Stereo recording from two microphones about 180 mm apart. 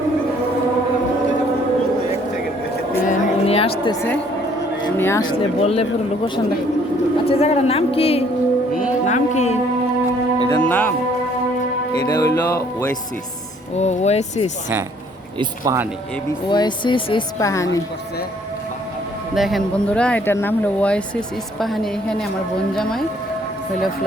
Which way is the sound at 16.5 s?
25° left (ahead or behind).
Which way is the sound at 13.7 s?
40° left (ahead or behind).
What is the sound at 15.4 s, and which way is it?
Speech, 20° right (ahead or behind).